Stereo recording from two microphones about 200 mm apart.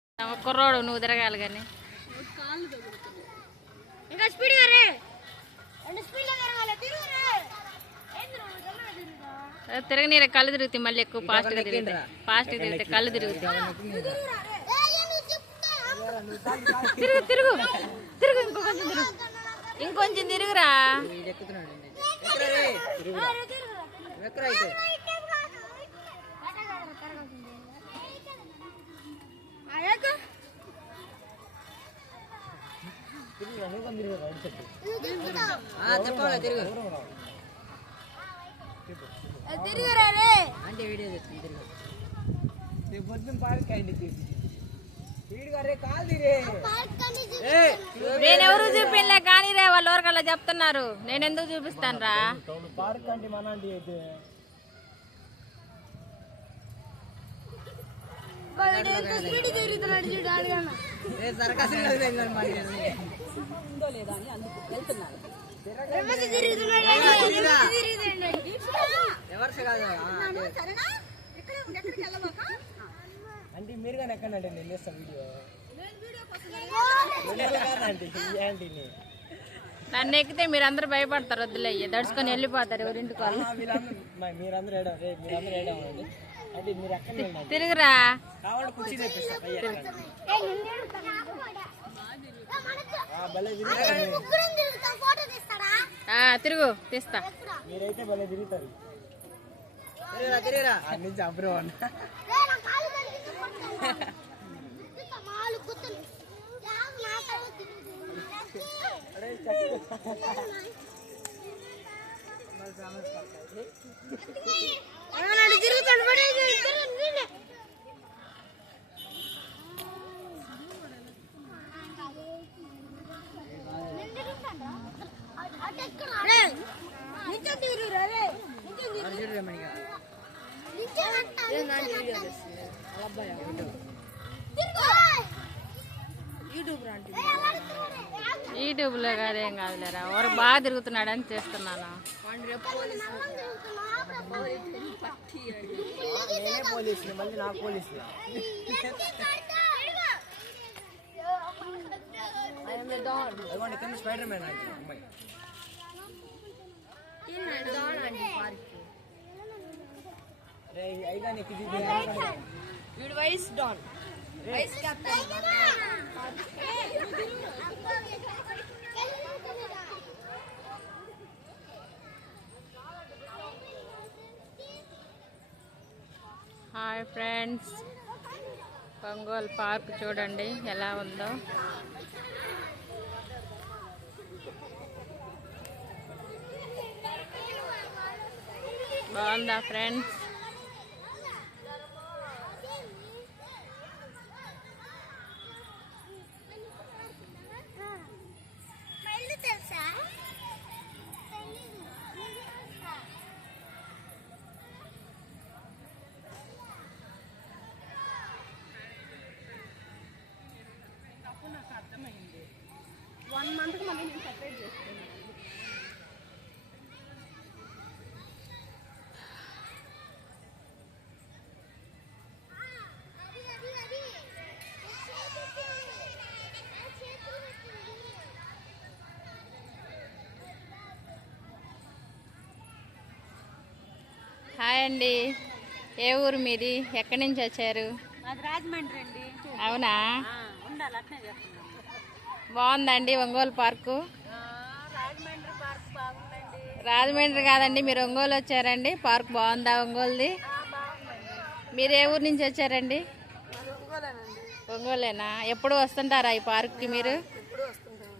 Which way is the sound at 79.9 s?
Centre (ahead or behind).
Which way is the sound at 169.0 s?
30° left (ahead or behind).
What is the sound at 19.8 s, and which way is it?
Speech, 5° left (ahead or behind).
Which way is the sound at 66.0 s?
40° right (ahead or behind).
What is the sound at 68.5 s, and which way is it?
A child's voice, 60° right (ahead or behind).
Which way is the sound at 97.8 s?
40° left (ahead or behind).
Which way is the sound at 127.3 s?
40° left (ahead or behind).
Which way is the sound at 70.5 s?
60° right (ahead or behind).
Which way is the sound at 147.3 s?
10° left (ahead or behind).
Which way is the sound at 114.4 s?
25° left (ahead or behind).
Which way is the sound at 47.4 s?
45° left (ahead or behind).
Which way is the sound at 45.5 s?
50° left (ahead or behind).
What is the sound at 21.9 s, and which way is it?
Children playing, 20° right (ahead or behind).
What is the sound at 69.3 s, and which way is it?
Speech, 55° left (ahead or behind).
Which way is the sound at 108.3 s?
20° left (ahead or behind).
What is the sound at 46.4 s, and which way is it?
Speech, 20° left (ahead or behind).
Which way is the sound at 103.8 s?
50° left (ahead or behind).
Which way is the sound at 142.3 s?
50° left (ahead or behind).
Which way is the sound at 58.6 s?
25° right (ahead or behind).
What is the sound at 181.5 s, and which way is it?
Speech, 55° right (ahead or behind).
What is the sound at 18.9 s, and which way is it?
Children playing, 20° left (ahead or behind).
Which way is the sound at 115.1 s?
55° right (ahead or behind).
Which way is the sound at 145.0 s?
60° left (ahead or behind).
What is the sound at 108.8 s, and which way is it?
Speech, 40° left (ahead or behind).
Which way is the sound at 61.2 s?
50° left (ahead or behind).